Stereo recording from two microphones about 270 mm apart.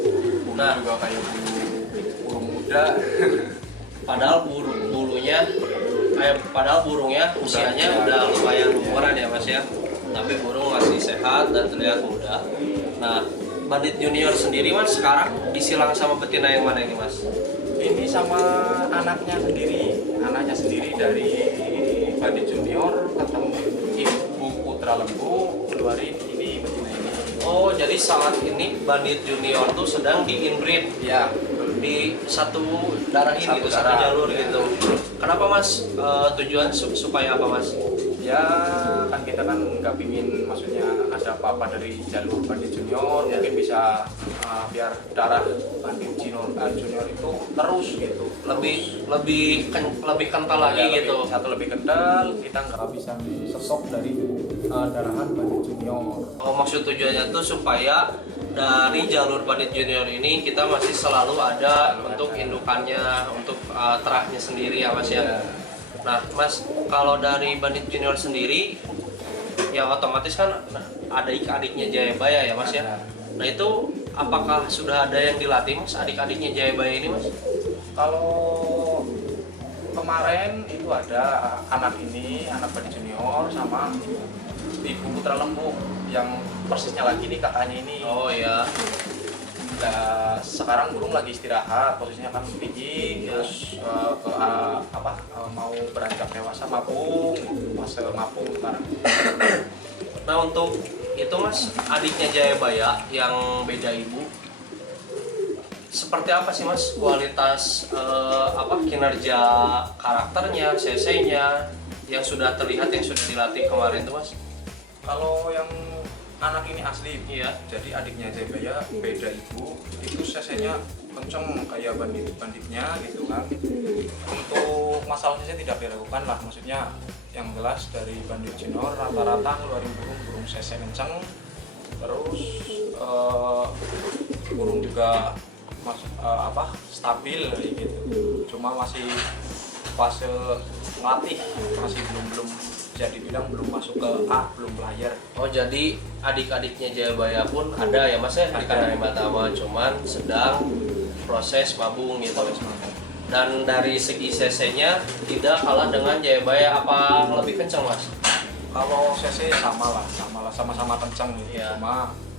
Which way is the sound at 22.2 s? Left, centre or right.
Centre.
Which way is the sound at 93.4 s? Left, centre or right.
Centre.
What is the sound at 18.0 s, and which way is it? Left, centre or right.
A man's voice, centre.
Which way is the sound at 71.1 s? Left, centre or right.
Centre.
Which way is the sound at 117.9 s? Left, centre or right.
Centre.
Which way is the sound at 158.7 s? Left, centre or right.
Right.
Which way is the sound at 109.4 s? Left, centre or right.
Right.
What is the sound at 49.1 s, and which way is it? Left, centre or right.
A man's voice, centre.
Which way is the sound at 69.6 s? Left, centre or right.
Centre.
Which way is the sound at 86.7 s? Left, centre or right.
Centre.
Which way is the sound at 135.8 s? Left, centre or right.
Right.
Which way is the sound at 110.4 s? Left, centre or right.
Centre.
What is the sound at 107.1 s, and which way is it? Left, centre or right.
Speech, centre.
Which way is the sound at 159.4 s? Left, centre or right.
Centre.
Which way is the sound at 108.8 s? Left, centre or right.
Centre.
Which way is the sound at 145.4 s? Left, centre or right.
Centre.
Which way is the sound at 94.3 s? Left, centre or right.
Centre.